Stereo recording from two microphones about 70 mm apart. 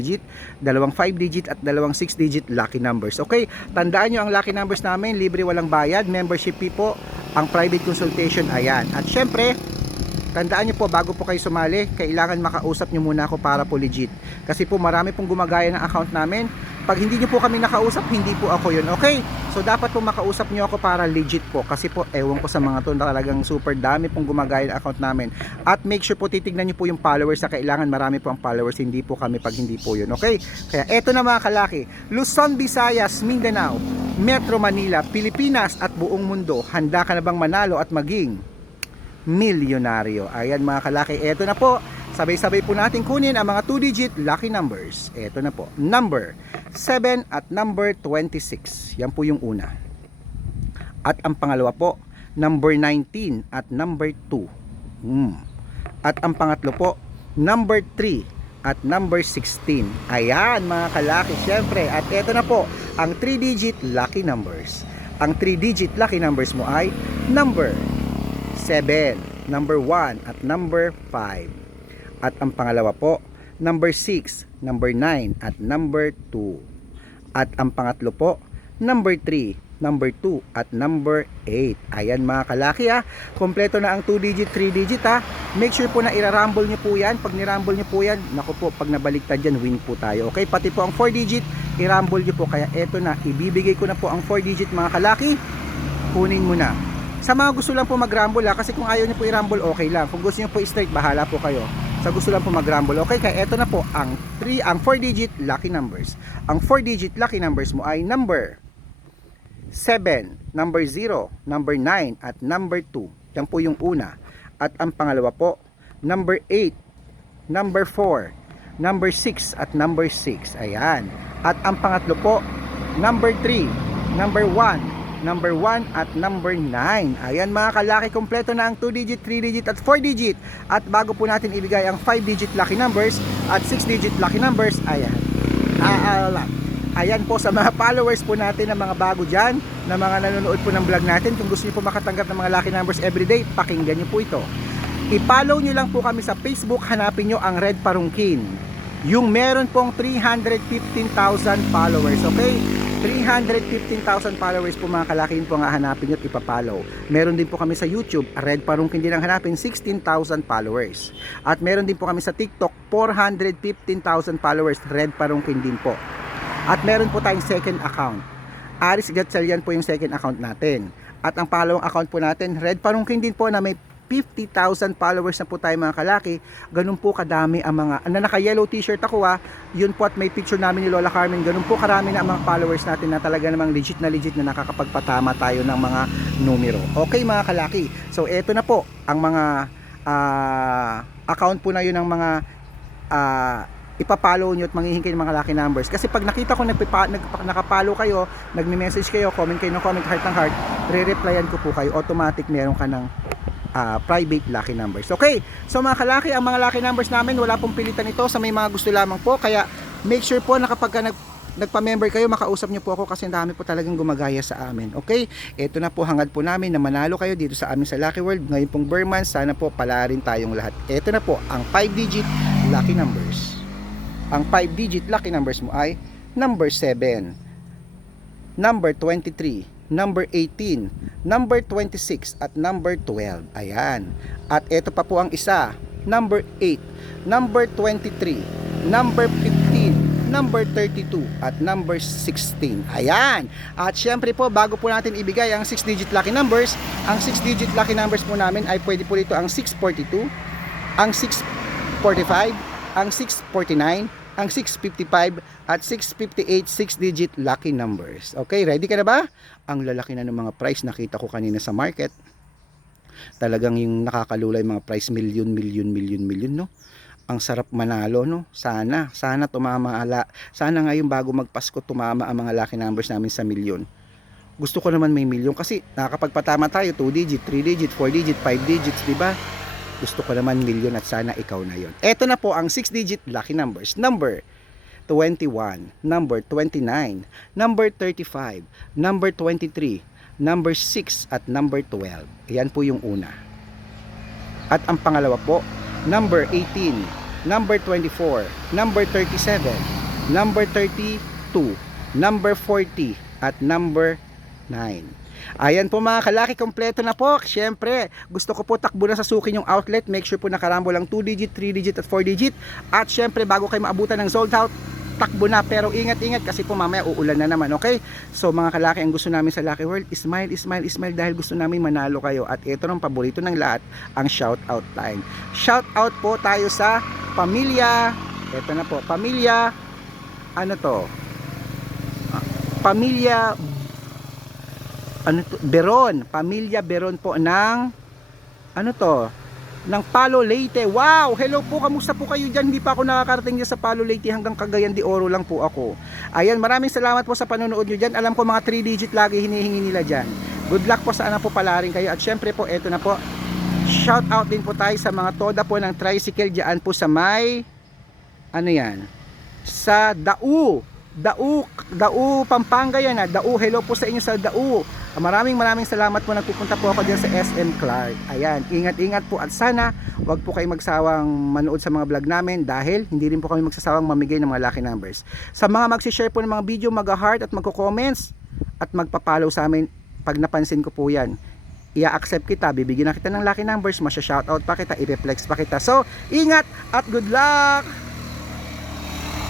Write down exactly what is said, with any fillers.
digit, dalawang five digit at dalawang six digit lucky numbers. Okay, tandaan nyo ang lucky numbers namin, libre walang bayad, membership fee po, ang private consultation, ayan. At syempre, tandaan nyo po, bago po kayo sumali, kailangan makausap nyo muna ako para po legit. Kasi po marami pong gumagaya ng account namin. Pag hindi nyo po kami nakausap, hindi po ako yun. Okay? So dapat po makausap nyo ako para legit po. Kasi po, ewan ko sa mga to, talagang super dami pong gumagaya ng account namin. At make sure po, titignan nyo po yung followers na kailangan marami po ang followers. Hindi po kami pag hindi po yun. Okay? Kaya eto na mga kalaki, Luzon, Visayas, Mindanao, Metro Manila, Pilipinas at buong mundo. Handa ka na bang manalo at maging milyonaryo? Ayan mga kalaki, eto na po, sabay-sabay po natin kunin ang mga two digit lucky numbers. Eto na po, number seven at number twenty-six, yan po yung una. At ang pangalawa po, number nineteen at number two. hmm. At ang pangatlo po, number three at number sixteen. Ayan mga kalaki, syempre. At eto na po, ang three digit lucky numbers. Ang three digit lucky numbers mo ay number seven, number one at number five. At ang pangalawa po, number six, number nine at number two. At ang pangatlo po, number three, number two at number eight. Ayan mga kalaki ha, kompleto na ang two digit, three digit ha. Make sure po na irarumble nyo po yan. Pag nirumble nyo po yan, naku po, pag nabaligtad yan, win po tayo. Okay, pati po ang four digit, irumble nyo po. Kaya eto na, ibibigay ko na po ang four digit mga kalaki. Kunin mo na. Sa mga gusto lang po mag-rumble ha, kasi kung ayaw nyo po i-rumble, okay lang. Kung gusto nyo po i-straight, bahala po kayo. Sa gusto lang po mag-rumble, okay? Kaya eto na po ang three, ang four digit lucky numbers. Ang four digit lucky numbers mo ay number seven, number zero, number nine at number two. Yan po yung una. At ang pangalawa po, number eight, number four, number six at number six. Ayan. At ang pangatlo po, number three, number one, number one at number nine. Ayan mga kalaki, kompleto na ang two digit, three digit at four digit. At bago po natin ibigay ang five digit lucky numbers at six digit lucky numbers, ayan. Ah, ayan po sa mga followers po natin, na mga bago dyan, na mga nanonood po ng vlog natin, kung gusto niyo po makatanggap ng mga lucky numbers everyday, pakinggan niyo po ito. I-follow niyo lang po kami sa Facebook, hanapin niyo ang Red Parungkin. Yung meron pong three hundred fifteen thousand followers, okay? three hundred fifteen thousand followers po mga kalaki, po nga hanapin nyo at ipapollow. Meron din po kami sa YouTube, Red Parungkin din ang hanapin, sixteen thousand followers. At meron din po kami sa TikTok, four hundred fifteen thousand followers, Red Parungkin din po. At meron po tayong second account, Aris Gatchalian po yung second account natin. At ang pangalawang account po natin, Red Parungkin din po, na may fifty thousand followers na po tayo mga kalaki. Ganun po kadami ang mga, na naka-yellow t-shirt ako ha, yun po, at may picture namin ni Lola Carmen. Ganun po karami na ang mga followers natin na talaga namang legit na legit na nakakapagpatama tayo ng mga numero. Okay mga kalaki, so eto na po ang mga uh, account po na yun ng mga uh, ipapollow nyo at manghihingi ng mga lucky numbers. Kasi pag nakita ko nagpipa, nag, nakapollow kayo, nagme-message kayo, comment kayo ng comment, heart ng heart, re-replyan ko po kayo, automatic meron ka ng uh, private lucky numbers. Okay, so mga kalaki, ang mga lucky numbers namin wala pong pilitan ito, sa may mga gusto lamang po. Kaya make sure po na kapag nag nagpa-member kayo, makausap nyo po ako kasi dami po talagang gumagaya sa amin. Okay, ito na po hangad po namin na manalo kayo dito sa amin sa Lucky World ngayon pong Burr month. Sana po pala rin tayong lahat. Ito na po ang five digit lucky numbers. Ang five digit lucky numbers mo ay number seven, number twenty-three, number eighteen, number twenty-six at number twelve. Ayan. At ito pa po ang isa, number eight, number twenty-three, number fifteen, number thirty-two at number sixteen. Ayan. At syempre po, bago po natin ibigay ang six digit lucky numbers, ang six digit lucky numbers po namin ay pwede po dito ang six forty-two, ang six forty-five, ang six forty-nine, ang six fifty-five at six fifty-eight six digit lucky numbers. Okay, ready ka na ba? Ang lalaki na ng mga price nakita ko kanina sa market. Talagang yung nakakalulay mga price, million, million, million, million, no? Ang sarap manalo, no? Sana, sana tumama ala. Sana ngayon bago magpasko tumama ang mga lucky numbers namin sa milyon. Gusto ko naman may milyon kasi nakakapagpatama tayo two digit, three digit, four digit, five digits, di ba? Gusto ko naman milyon at sana ikaw na yon. Ito na po ang six digit lucky numbers. Number twenty-one, number twenty-nine, number thirty-five, number twenty-three, number six at number twelve. Yan po yung una. At ang pangalawa po, number eighteen, number twenty-four, number thirty-seven, number thirty-two, number forty at number nine. Ayan po mga kalaki, kompleto na po. Siyempre, gusto ko po takbo na sa sukin yung outlet. Make sure po nakarambo lang two digit, three digit at four digit. At siyempre, bago kayo maabutan ng sold out, takbo na. Pero ingat-ingat kasi po mamaya uulan na naman, okay? So mga kalaki, ang gusto namin sa Lucky World, smile, smile, smile dahil gusto namin manalo kayo. At ito ng paborito ng lahat, ang shout out time. Shout out po tayo sa pamilya. Ito na po, pamilya. Ano to? Pamilya ano to? Beron. Pamilya Beron po ng ano to? Ng Palo Leyte. Wow! Hello po, kamusta po kayo dyan? Hindi pa ako nakakarating dyan sa Palo Leyte, hanggang Cagayan de Oro lang po ako. Ayan, maraming salamat po sa panonood nyo dyan. Alam ko mga three digit lagi hinihingi nila dyan. Good luck po, sana po palarin kayo. At syempre po, eto na po, shout out din po tayo sa mga toda po ng tricycle dyan po sa may ano yan, sa Dau Dau, Dau Pampanga yan ha. Dau, hello po sa inyo sa Dau. Maraming maraming salamat po, nagpupunta po ako dyan sa S M Clark. Ayan, ingat-ingat po at sana wag po kayo magsawang manood sa mga vlog namin dahil hindi rin po kami magsasawang mamigay ng mga lucky numbers. Sa mga magsishare po ng mga video, mag-heart at magko-comments at magpa-follow sa amin, pag napansin ko po yan, i-accept kita, bibigyan na kita ng lucky numbers, masya-shoutout pa kita, i-reflex pa kita. So, ingat at good luck!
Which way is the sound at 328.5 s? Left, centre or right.
Centre.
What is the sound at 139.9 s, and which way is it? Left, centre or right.
Speech, left.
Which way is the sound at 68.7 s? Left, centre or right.
Left.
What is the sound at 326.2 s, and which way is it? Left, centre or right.
Speech, left.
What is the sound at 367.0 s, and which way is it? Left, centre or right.
Speech, left.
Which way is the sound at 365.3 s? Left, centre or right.
Left.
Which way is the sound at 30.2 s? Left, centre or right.
Left.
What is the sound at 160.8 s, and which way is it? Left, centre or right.
Speech, left.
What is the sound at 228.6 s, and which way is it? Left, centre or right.
Speech, left.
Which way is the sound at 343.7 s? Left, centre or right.
Left.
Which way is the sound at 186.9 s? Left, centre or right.
Left.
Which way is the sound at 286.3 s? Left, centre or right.
Left.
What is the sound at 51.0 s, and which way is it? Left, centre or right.
A man's voice, left.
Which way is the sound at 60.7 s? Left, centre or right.
Centre.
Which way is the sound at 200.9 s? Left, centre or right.
Left.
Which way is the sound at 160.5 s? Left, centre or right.
Left.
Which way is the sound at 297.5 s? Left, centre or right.
Left.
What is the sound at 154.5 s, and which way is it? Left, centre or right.
Speech, left.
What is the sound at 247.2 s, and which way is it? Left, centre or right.
Speech, centre.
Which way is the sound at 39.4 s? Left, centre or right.
Left.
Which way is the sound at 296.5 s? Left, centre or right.
Left.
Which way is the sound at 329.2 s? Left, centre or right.
Left.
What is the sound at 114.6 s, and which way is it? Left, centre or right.
Speech, left.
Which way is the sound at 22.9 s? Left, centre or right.
Left.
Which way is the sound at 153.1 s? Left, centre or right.
Left.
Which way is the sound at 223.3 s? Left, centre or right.
Centre.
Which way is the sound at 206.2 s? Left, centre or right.
Left.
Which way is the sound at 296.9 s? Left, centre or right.
Centre.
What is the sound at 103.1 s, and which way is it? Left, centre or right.
Speech, left.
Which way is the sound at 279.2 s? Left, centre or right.
Centre.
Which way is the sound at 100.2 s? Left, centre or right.
Left.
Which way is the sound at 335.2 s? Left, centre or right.
Left.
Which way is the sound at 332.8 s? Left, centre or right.
Left.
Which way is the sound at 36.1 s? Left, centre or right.
Left.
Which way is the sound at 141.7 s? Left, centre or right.
Left.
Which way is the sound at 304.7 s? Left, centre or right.
Left.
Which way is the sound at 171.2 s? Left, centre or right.
Left.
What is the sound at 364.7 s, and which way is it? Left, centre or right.
Speech, centre.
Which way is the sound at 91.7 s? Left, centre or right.
Left.